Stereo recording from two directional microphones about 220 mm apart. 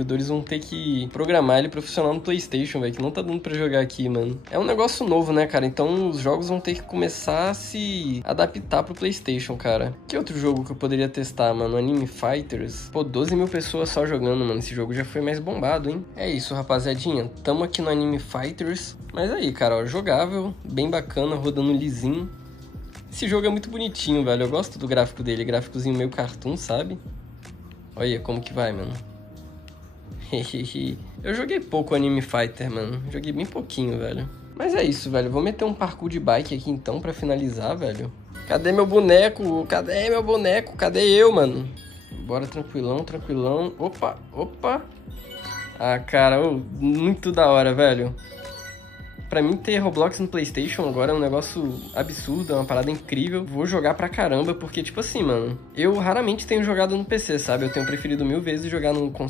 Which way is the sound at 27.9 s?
Centre (ahead or behind).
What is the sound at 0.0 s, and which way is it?
Speech, 5° left (ahead or behind).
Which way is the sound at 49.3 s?
5° left (ahead or behind).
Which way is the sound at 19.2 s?
20° right (ahead or behind).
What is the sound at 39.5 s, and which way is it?
Speech, centre (ahead or behind).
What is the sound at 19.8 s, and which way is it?
Speech, centre (ahead or behind).